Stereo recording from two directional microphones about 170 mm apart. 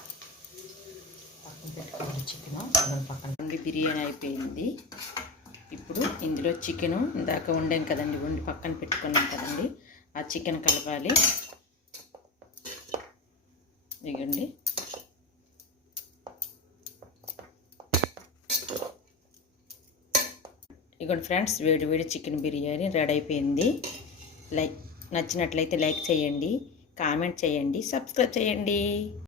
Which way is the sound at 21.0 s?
40° left (ahead or behind).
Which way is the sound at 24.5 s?
45° left (ahead or behind).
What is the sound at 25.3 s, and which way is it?
A woman's voice, 40° left (ahead or behind).